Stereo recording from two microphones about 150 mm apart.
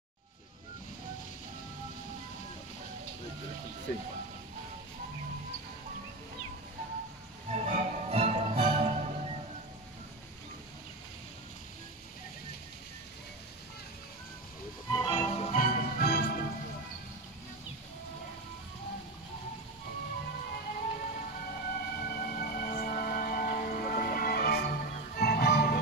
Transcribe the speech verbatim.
Sim.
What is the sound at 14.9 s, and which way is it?
Music, 30° left (ahead or behind).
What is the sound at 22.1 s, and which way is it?
Music, 75° left (ahead or behind).